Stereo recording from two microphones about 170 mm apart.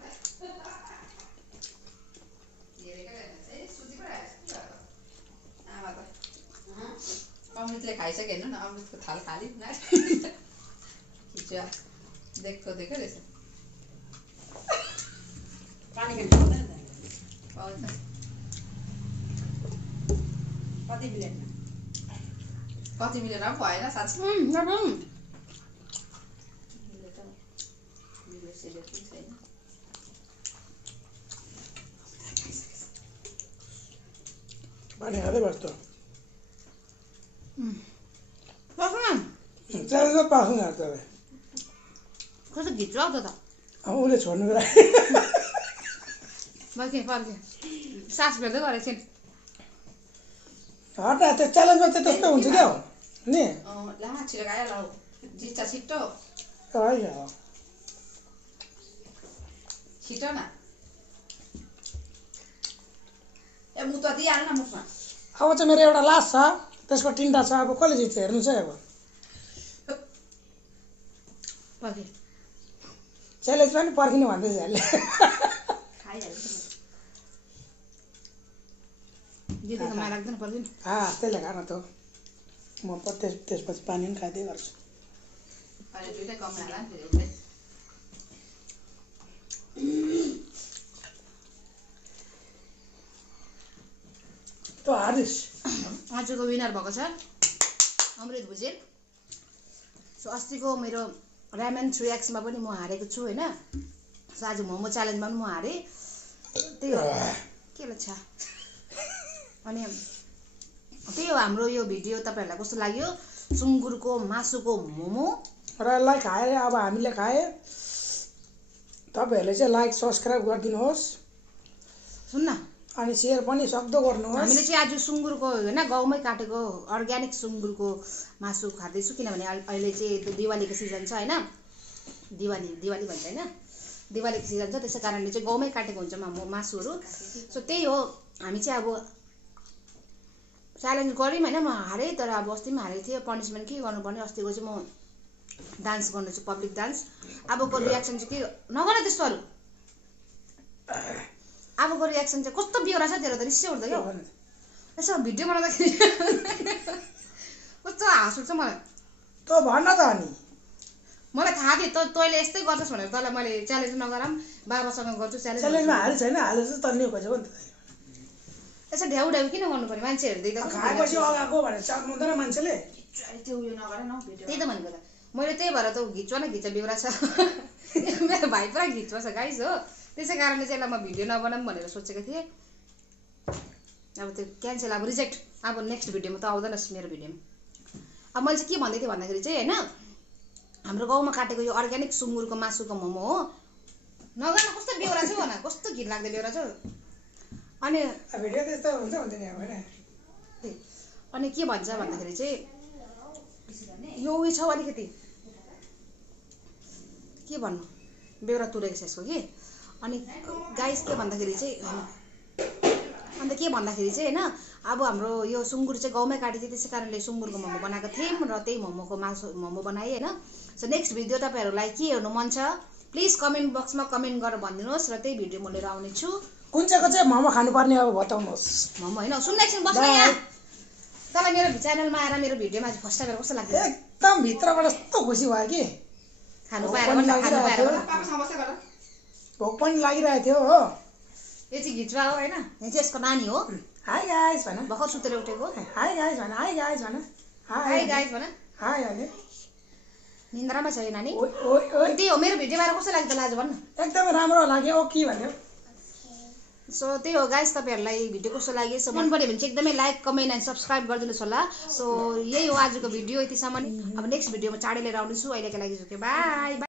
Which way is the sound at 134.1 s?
15° right (ahead or behind).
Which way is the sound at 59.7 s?
10° left (ahead or behind).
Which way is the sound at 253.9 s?
10° left (ahead or behind).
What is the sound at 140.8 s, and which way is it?
A woman's voice, 15° right (ahead or behind).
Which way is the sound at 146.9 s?
35° right (ahead or behind).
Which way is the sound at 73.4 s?
10° left (ahead or behind).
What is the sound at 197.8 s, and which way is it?
A woman's voice, 15° right (ahead or behind).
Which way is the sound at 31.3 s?
5° left (ahead or behind).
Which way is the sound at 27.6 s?
10° left (ahead or behind).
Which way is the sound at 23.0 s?
20° right (ahead or behind).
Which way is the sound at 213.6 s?
15° right (ahead or behind).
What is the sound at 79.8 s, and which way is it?
A woman's voice, 10° right (ahead or behind).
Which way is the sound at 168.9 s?
15° right (ahead or behind).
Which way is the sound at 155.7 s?
15° right (ahead or behind).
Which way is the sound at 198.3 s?
5° left (ahead or behind).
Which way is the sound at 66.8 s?
5° left (ahead or behind).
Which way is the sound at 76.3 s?
5° left (ahead or behind).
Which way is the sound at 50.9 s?
10° left (ahead or behind).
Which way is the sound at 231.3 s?
20° right (ahead or behind).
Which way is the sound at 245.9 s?
10° left (ahead or behind).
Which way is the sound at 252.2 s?
10° right (ahead or behind).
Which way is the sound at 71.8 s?
10° right (ahead or behind).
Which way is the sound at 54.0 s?
25° right (ahead or behind).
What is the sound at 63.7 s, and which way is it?
Speech, 30° right (ahead or behind).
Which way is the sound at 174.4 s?
20° right (ahead or behind).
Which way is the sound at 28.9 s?
15° right (ahead or behind).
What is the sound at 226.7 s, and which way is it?
Speech, 10° left (ahead or behind).